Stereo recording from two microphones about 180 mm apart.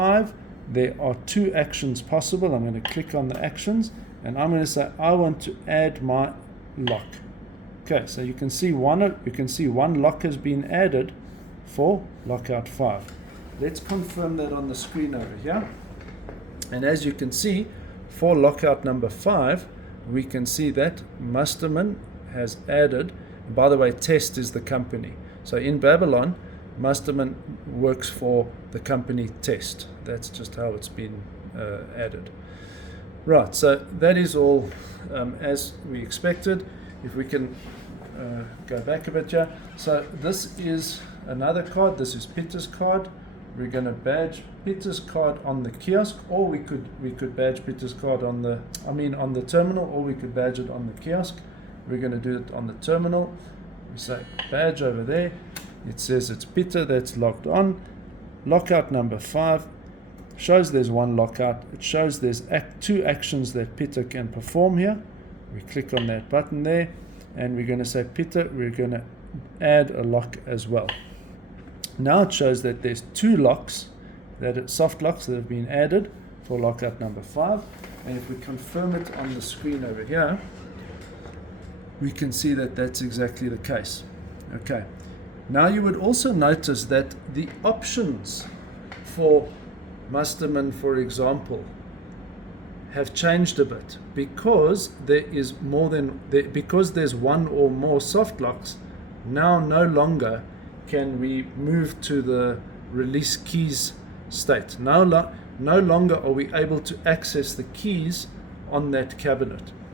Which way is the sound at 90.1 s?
75° right (ahead or behind).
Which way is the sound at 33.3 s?
75° right (ahead or behind).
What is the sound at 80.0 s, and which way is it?
Speech, 90° right.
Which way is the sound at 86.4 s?
80° right.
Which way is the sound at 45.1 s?
65° right (ahead or behind).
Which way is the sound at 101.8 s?
90° right.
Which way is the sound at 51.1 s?
70° right (ahead or behind).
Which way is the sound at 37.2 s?
75° right (ahead or behind).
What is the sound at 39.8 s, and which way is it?
A man's voice, 60° right (ahead or behind).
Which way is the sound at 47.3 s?
75° right (ahead or behind).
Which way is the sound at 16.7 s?
65° right (ahead or behind).